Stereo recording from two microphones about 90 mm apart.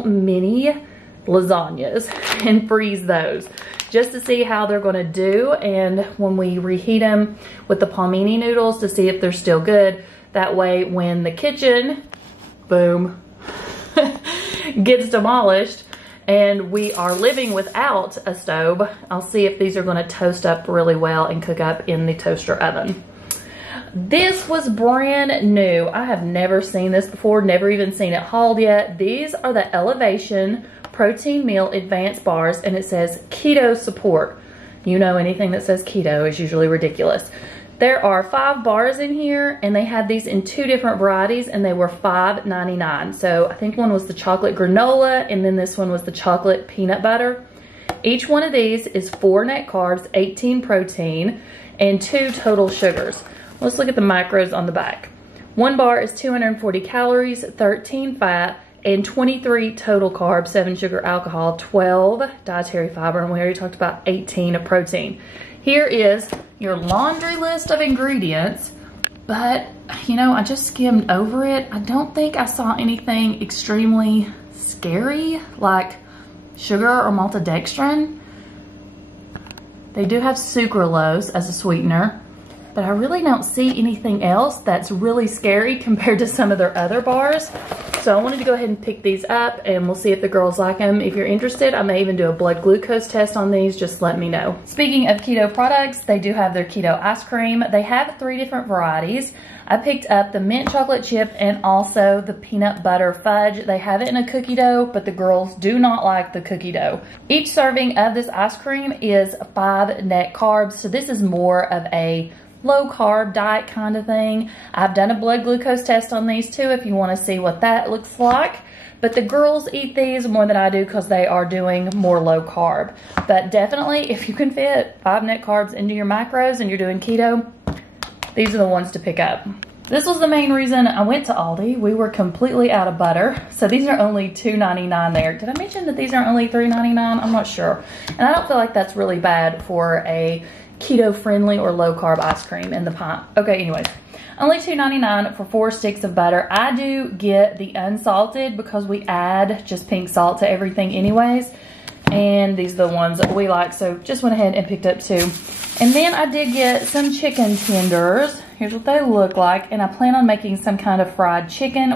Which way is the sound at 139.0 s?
20° right (ahead or behind).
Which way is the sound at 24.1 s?
15° right (ahead or behind).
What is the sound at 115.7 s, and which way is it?
A woman's voice, 20° right (ahead or behind).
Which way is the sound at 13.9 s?
15° right (ahead or behind).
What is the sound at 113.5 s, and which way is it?
A woman's voice, 15° right (ahead or behind).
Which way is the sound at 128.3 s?
20° right (ahead or behind).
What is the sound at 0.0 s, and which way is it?
A woman's voice, 20° right (ahead or behind).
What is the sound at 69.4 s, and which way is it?
A woman's voice, 15° right (ahead or behind).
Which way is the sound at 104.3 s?
20° right (ahead or behind).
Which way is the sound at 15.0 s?
15° right (ahead or behind).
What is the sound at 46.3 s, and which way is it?
A woman's voice, 20° right (ahead or behind).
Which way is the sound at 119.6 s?
20° right (ahead or behind).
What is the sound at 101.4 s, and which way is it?
A woman's voice, 20° left (ahead or behind).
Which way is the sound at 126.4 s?
20° left (ahead or behind).